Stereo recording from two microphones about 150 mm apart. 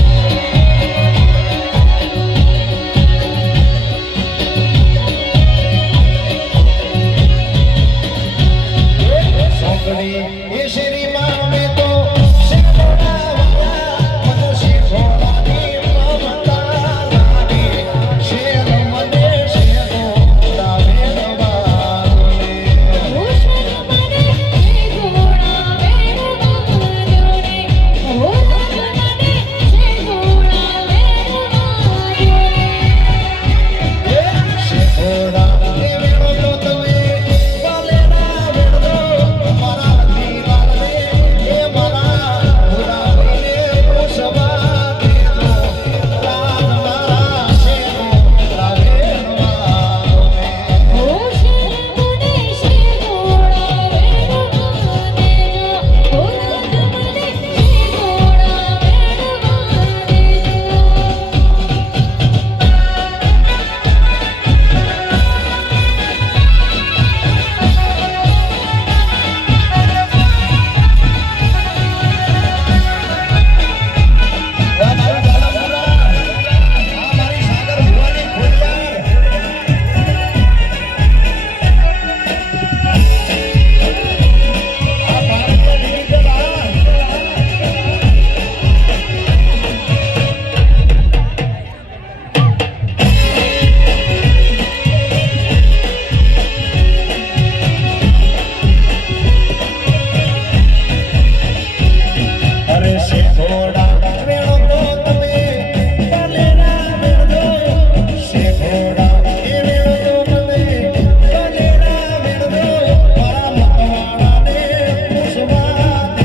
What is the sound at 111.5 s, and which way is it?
Music, 55° left (ahead or behind).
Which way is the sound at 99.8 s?
55° left (ahead or behind).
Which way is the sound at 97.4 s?
55° left (ahead or behind).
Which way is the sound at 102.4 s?
55° left (ahead or behind).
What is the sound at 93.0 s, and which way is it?
Music, 55° left (ahead or behind).